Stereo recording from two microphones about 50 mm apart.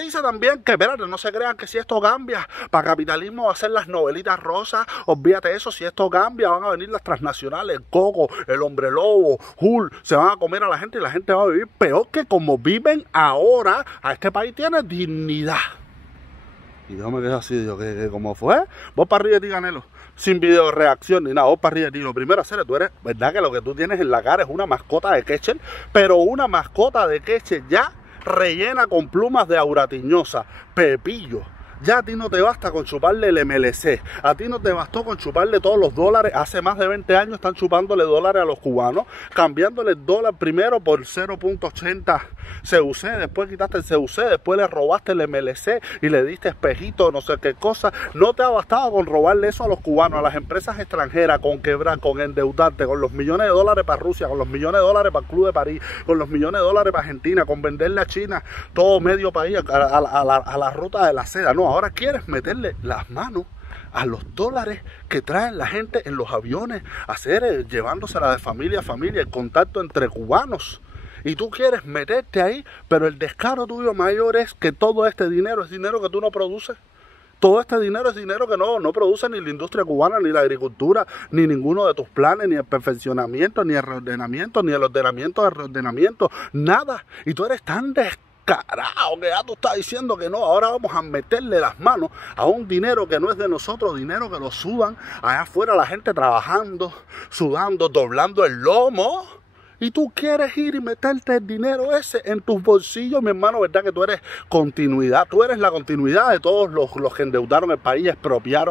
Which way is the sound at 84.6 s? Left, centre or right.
Right.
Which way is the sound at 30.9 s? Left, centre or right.
Right.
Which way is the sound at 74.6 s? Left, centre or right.
Right.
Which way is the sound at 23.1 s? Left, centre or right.
Right.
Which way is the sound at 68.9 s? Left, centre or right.
Right.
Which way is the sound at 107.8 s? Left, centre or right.
Right.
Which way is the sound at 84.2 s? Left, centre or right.
Right.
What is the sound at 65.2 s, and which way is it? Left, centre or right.
Speech, right.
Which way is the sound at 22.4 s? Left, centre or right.
Right.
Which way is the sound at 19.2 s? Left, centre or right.
Right.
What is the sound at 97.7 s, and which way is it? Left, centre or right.
Speech, right.